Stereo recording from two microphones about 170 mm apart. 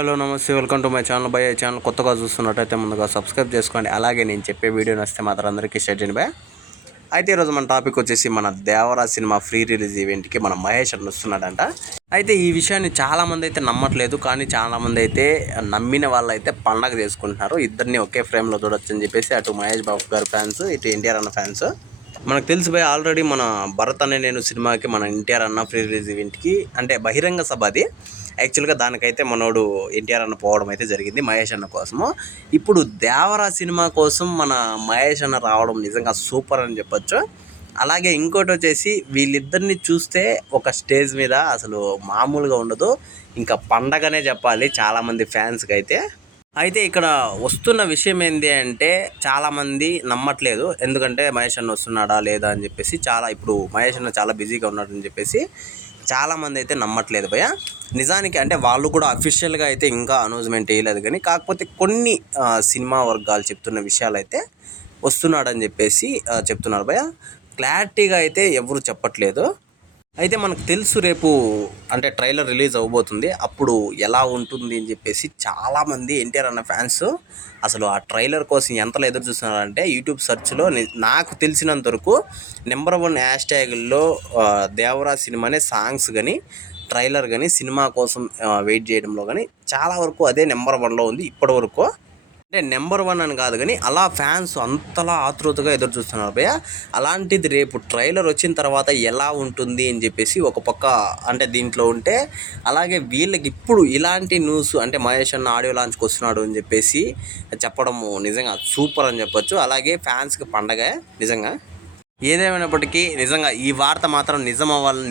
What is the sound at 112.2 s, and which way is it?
Speech, 15° right (ahead or behind).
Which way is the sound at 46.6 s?
10° right (ahead or behind).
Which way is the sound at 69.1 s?
25° right (ahead or behind).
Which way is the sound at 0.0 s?
10° right (ahead or behind).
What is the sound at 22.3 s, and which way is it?
Speech, 10° right (ahead or behind).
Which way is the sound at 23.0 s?
10° right (ahead or behind).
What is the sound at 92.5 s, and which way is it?
Speech, 15° right (ahead or behind).